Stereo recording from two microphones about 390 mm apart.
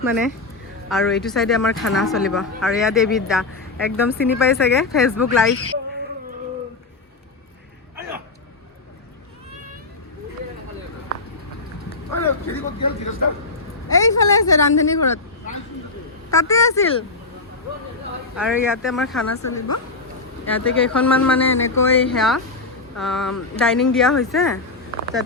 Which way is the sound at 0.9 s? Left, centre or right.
Centre.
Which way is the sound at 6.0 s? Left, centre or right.
Right.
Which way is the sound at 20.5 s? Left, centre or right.
Centre.